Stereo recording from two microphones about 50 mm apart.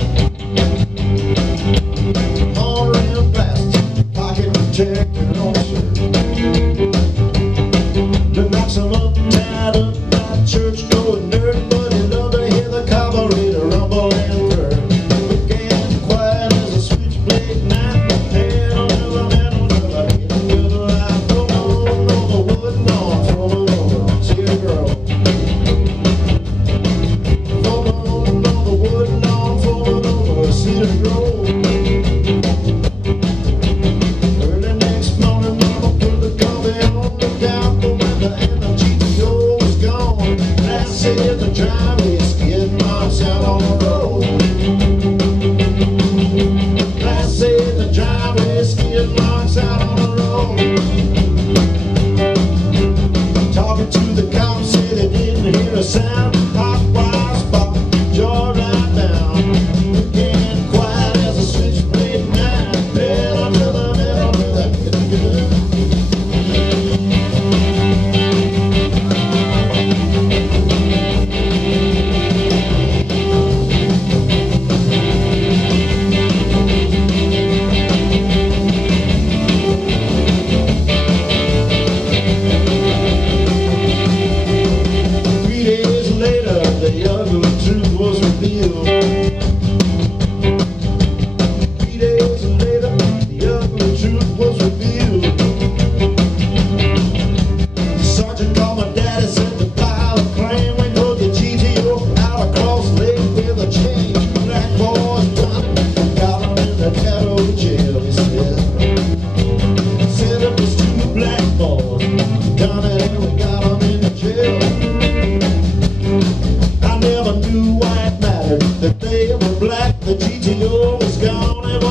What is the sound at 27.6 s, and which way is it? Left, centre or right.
Music, left.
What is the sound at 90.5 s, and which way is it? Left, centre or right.
Music, centre.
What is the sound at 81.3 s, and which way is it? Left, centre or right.
Music, centre.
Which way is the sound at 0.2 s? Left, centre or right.
Centre.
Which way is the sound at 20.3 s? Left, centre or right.
Centre.